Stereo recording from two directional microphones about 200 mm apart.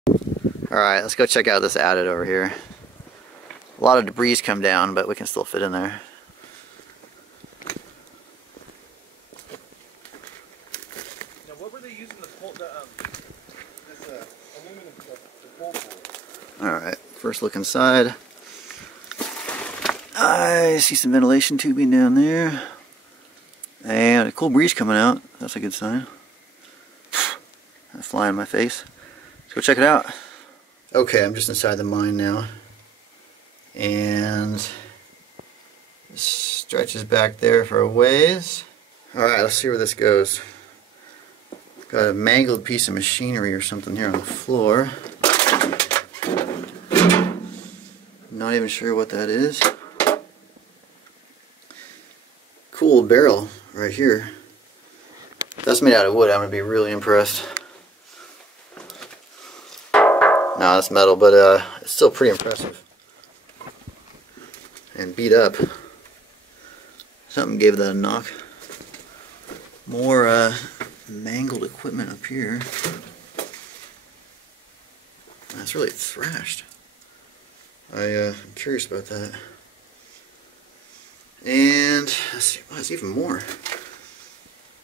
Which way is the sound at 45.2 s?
10° left (ahead or behind).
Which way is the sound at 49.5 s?
5° left (ahead or behind).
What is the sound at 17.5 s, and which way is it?
Speech, centre (ahead or behind).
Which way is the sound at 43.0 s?
10° left (ahead or behind).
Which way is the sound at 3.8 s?
Centre (ahead or behind).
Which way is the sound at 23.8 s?
5° left (ahead or behind).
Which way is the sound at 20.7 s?
5° right (ahead or behind).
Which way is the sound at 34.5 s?
5° left (ahead or behind).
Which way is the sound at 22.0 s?
10° left (ahead or behind).